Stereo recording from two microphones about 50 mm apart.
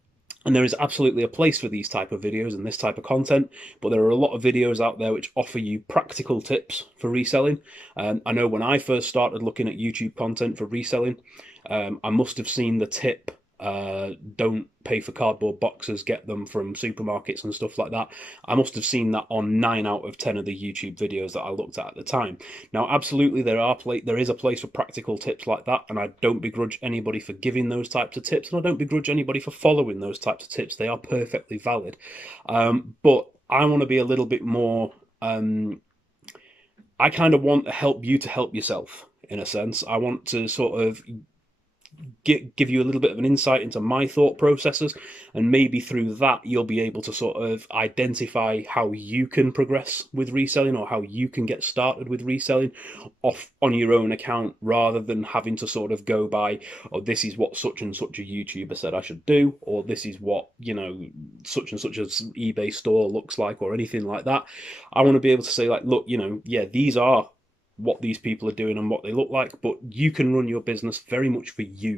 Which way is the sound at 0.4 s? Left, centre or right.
Right.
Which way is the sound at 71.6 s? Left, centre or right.
Centre.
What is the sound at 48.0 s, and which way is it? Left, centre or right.
Speech, right.